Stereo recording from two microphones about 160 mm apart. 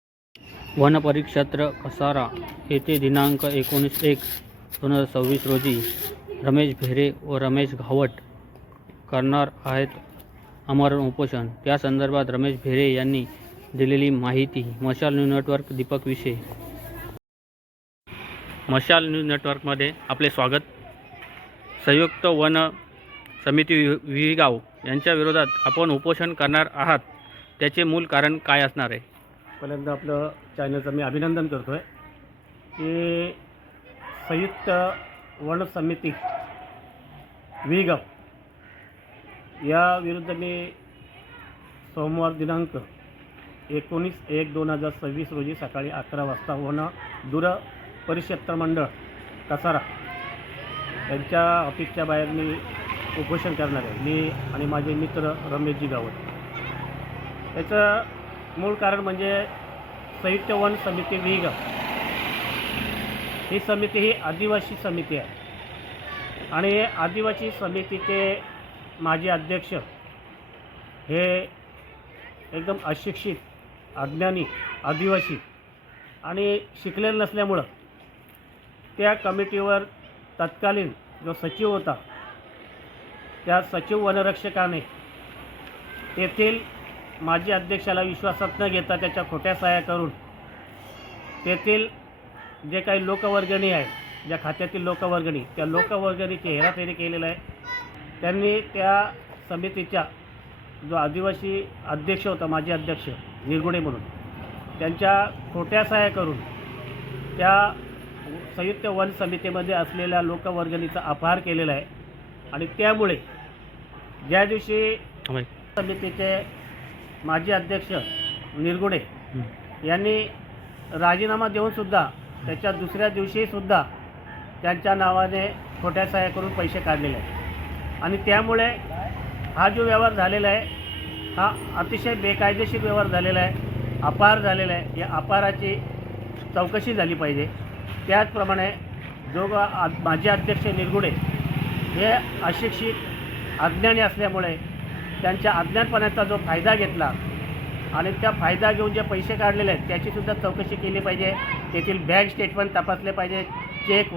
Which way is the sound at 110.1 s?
15° left (ahead or behind).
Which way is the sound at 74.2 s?
25° left (ahead or behind).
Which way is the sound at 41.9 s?
25° left (ahead or behind).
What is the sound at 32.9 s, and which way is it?
Speech, 20° left (ahead or behind).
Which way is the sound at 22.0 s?
10° left (ahead or behind).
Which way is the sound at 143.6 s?
20° left (ahead or behind).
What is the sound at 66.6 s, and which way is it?
Speech, 25° left (ahead or behind).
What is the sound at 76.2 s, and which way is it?
Speech, 25° left (ahead or behind).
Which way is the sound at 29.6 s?
20° left (ahead or behind).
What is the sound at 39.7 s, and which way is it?
Speech, 20° left (ahead or behind).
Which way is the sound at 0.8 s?
Centre (ahead or behind).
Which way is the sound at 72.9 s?
25° left (ahead or behind).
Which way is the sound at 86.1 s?
25° left (ahead or behind).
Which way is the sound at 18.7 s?
5° left (ahead or behind).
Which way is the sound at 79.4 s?
25° left (ahead or behind).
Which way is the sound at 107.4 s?
20° left (ahead or behind).